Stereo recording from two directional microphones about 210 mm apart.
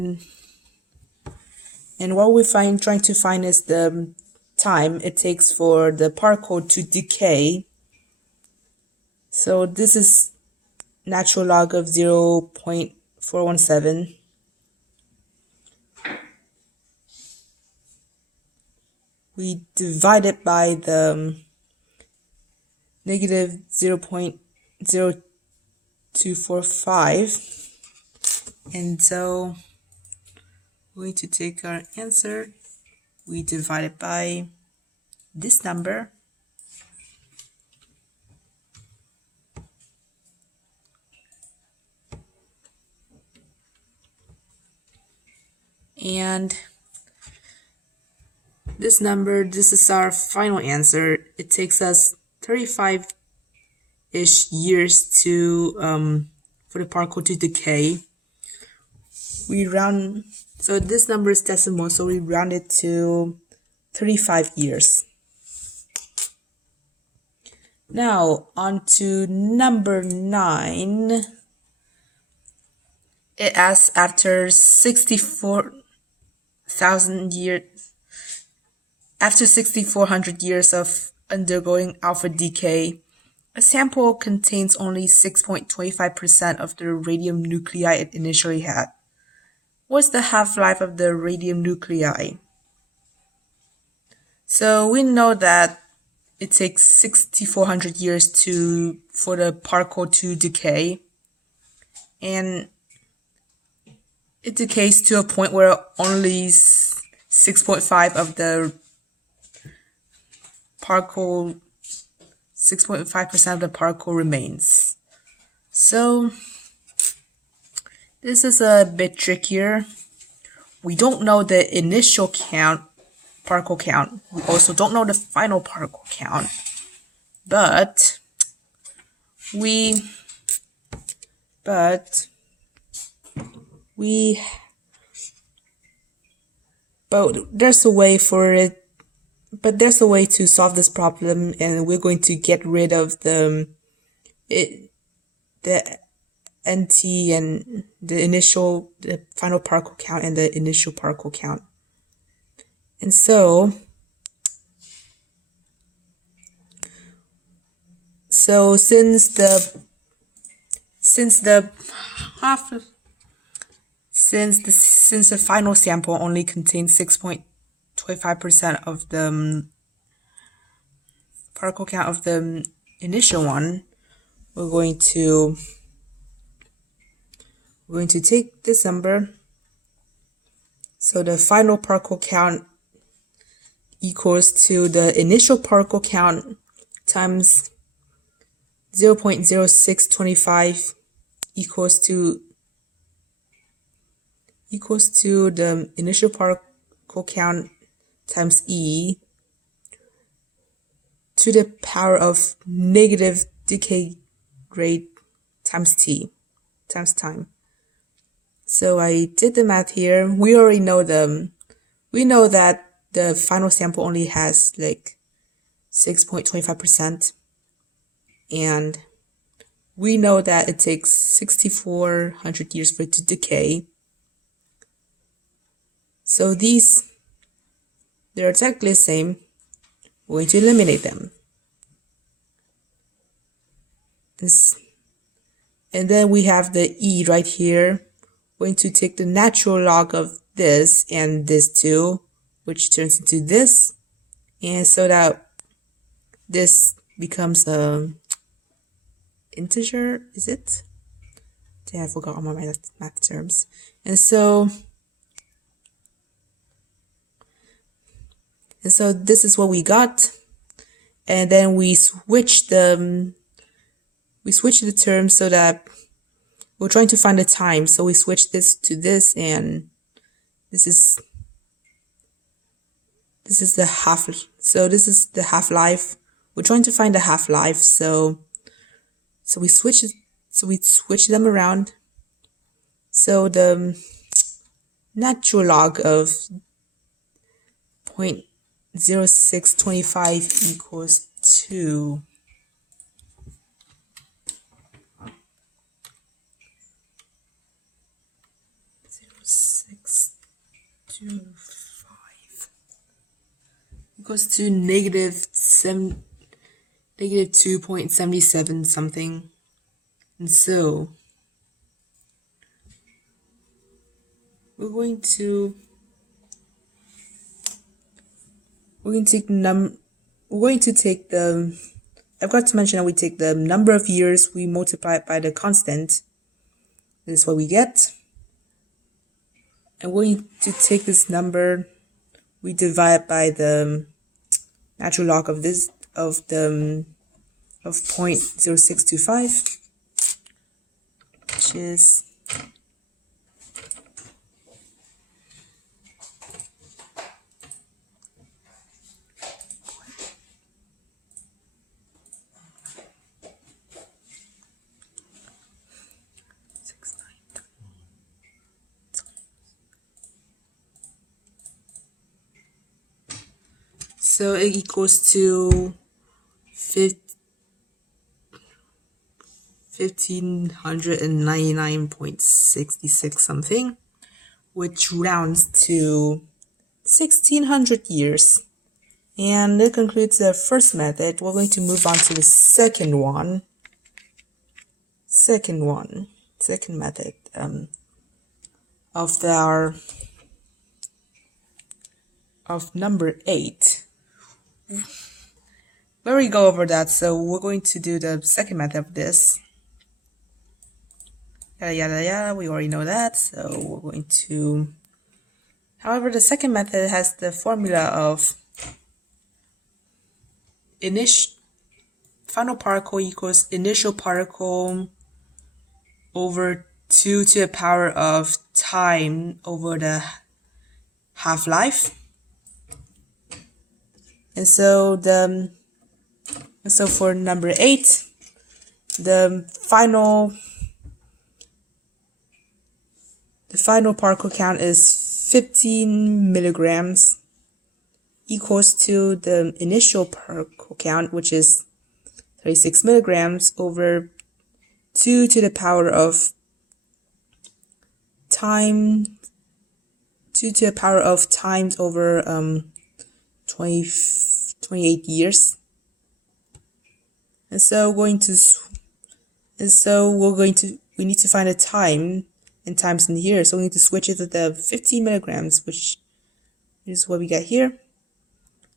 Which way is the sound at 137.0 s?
20° right (ahead or behind).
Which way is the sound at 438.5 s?
10° right (ahead or behind).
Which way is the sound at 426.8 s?
10° right (ahead or behind).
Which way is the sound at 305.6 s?
10° right (ahead or behind).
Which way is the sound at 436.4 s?
10° right (ahead or behind).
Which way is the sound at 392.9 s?
15° right (ahead or behind).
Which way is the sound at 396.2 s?
5° right (ahead or behind).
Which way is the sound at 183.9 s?
20° right (ahead or behind).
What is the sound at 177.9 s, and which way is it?
Speech, 15° right (ahead or behind).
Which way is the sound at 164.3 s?
5° right (ahead or behind).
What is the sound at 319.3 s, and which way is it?
Speech, 15° right (ahead or behind).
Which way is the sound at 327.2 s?
15° right (ahead or behind).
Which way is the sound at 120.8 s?
5° right (ahead or behind).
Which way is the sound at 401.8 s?
5° right (ahead or behind).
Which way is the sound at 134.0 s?
25° right (ahead or behind).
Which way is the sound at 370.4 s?
5° right (ahead or behind).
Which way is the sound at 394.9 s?
Centre (ahead or behind).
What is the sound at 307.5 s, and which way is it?
Speech, 10° right (ahead or behind).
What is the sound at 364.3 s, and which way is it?
Speech, centre (ahead or behind).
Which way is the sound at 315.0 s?
25° right (ahead or behind).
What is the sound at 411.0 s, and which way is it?
Speech, centre (ahead or behind).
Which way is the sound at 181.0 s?
20° right (ahead or behind).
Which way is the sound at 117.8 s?
10° right (ahead or behind).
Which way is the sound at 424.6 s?
15° right (ahead or behind).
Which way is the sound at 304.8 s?
15° right (ahead or behind).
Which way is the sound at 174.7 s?
10° right (ahead or behind).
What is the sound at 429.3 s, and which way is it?
Speech, 15° right (ahead or behind).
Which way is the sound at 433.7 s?
10° right (ahead or behind).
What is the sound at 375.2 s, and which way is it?
Speech, 10° right (ahead or behind).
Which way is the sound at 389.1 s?
10° right (ahead or behind).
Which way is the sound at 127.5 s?
Centre (ahead or behind).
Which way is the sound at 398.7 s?
5° right (ahead or behind).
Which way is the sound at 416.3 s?
5° right (ahead or behind).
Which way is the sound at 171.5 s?
5° right (ahead or behind).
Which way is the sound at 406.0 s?
10° right (ahead or behind).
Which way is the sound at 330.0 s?
5° right (ahead or behind).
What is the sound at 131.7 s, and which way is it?
Speech, 10° right (ahead or behind).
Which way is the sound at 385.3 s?
20° right (ahead or behind).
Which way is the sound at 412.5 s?
5° right (ahead or behind).